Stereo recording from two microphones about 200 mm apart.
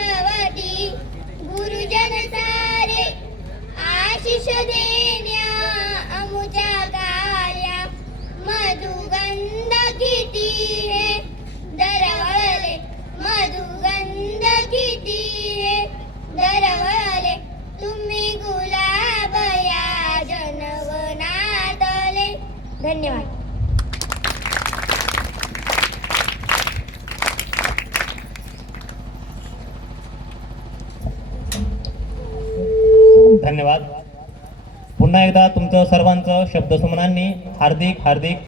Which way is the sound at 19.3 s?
35° left (ahead or behind).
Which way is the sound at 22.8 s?
40° left (ahead or behind).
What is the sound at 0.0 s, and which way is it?
Child singing, 35° left (ahead or behind).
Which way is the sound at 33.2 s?
40° left (ahead or behind).